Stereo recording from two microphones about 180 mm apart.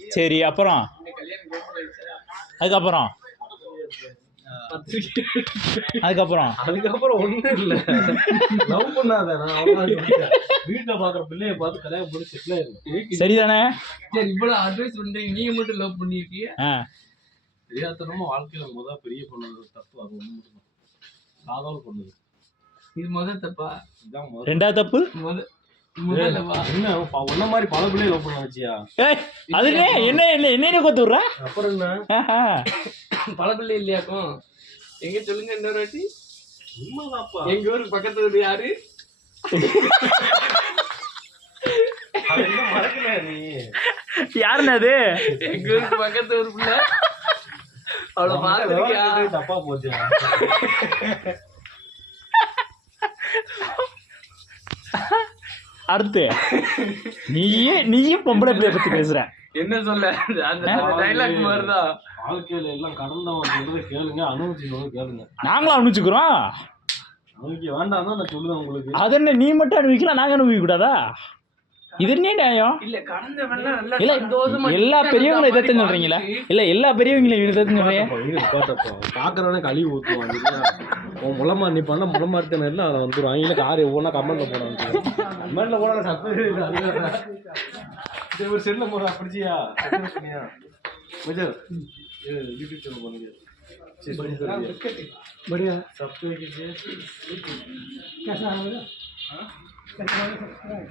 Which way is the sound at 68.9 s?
25° left (ahead or behind).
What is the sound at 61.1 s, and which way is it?
A man's voice, 15° right (ahead or behind).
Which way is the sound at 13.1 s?
25° left (ahead or behind).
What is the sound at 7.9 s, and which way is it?
Speech, 45° left (ahead or behind).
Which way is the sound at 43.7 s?
5° left (ahead or behind).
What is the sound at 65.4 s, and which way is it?
Speech, 25° left (ahead or behind).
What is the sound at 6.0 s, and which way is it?
Speech, 40° left (ahead or behind).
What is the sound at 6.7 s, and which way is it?
A man's voice, 30° left (ahead or behind).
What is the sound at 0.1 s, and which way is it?
Speech, 35° left (ahead or behind).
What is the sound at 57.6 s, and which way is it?
A woman's voice, 20° left (ahead or behind).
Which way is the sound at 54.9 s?
15° left (ahead or behind).